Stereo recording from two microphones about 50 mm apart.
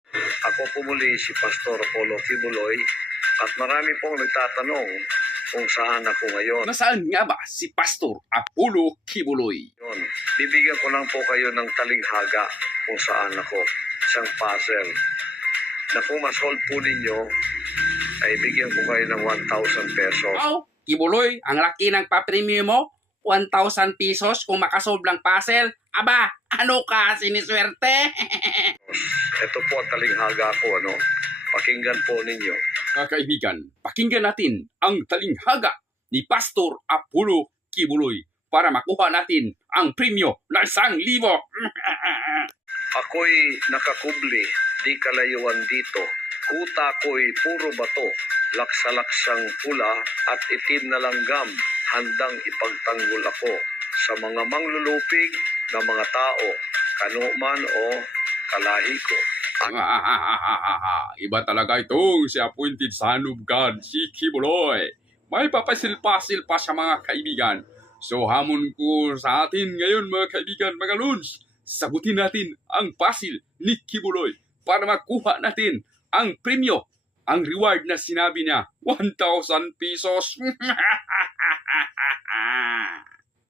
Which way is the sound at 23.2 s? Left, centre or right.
Right.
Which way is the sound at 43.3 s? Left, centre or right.
Right.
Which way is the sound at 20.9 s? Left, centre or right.
Right.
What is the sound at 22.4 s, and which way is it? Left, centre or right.
Speech, right.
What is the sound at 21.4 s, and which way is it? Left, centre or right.
Speech, right.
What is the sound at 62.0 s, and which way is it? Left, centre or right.
Speech, right.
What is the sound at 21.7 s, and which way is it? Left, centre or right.
Speech, right.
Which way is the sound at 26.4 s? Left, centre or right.
Right.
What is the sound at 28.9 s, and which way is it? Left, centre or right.
Speech, right.